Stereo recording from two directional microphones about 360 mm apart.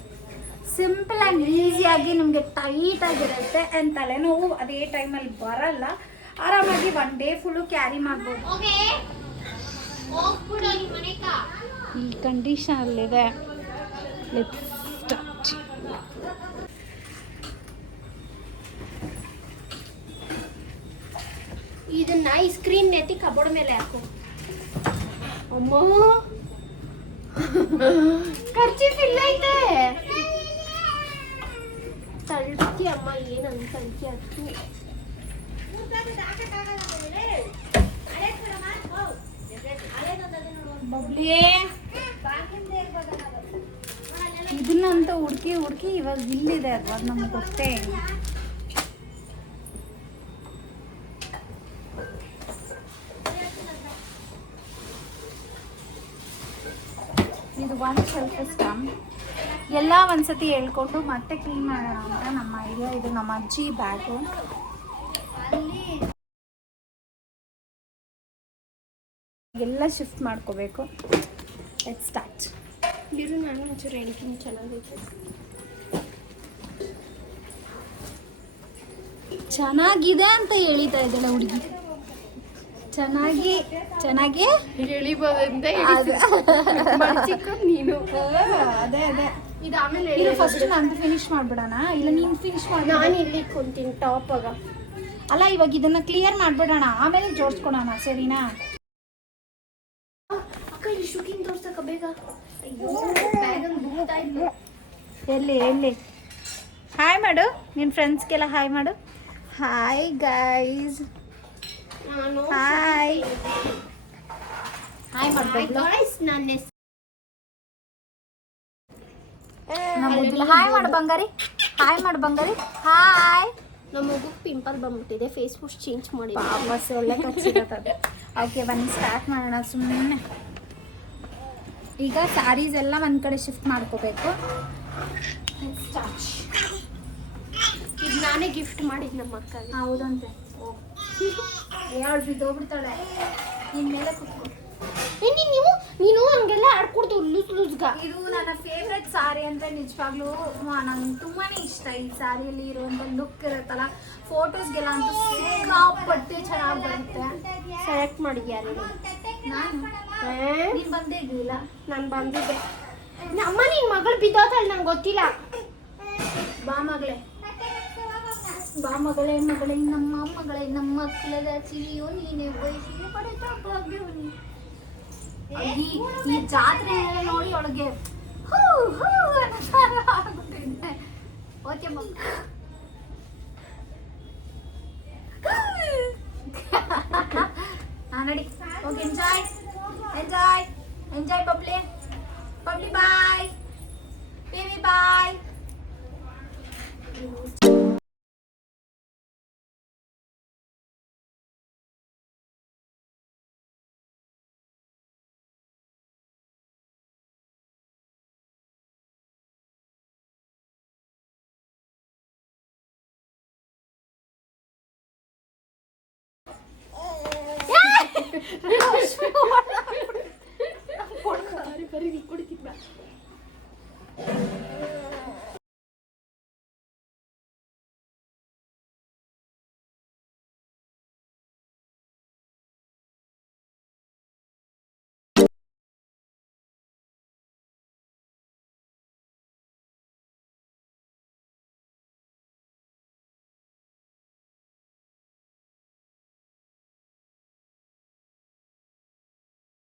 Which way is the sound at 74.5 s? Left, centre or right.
Centre.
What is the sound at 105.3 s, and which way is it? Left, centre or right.
Speech, centre.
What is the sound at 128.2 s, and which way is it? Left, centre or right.
Speech, centre.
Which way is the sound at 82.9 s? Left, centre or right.
Centre.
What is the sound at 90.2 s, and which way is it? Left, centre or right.
A woman's voice, centre.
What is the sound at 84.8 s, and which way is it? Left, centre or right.
A woman's voice, centre.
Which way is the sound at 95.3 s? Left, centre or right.
Centre.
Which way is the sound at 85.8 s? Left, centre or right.
Centre.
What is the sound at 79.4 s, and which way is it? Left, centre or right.
A woman's voice, centre.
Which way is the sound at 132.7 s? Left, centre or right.
Centre.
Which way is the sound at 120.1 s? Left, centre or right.
Centre.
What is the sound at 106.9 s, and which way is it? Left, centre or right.
A woman's voice, centre.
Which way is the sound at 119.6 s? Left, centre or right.
Centre.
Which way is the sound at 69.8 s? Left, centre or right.
Centre.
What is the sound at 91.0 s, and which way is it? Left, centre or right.
A woman's voice, centre.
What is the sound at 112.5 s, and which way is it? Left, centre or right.
Speech, centre.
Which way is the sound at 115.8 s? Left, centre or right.
Centre.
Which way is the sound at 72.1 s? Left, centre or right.
Centre.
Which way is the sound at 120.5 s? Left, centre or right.
Centre.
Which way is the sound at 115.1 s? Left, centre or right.
Centre.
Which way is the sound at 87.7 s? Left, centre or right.
Centre.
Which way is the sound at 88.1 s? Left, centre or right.
Centre.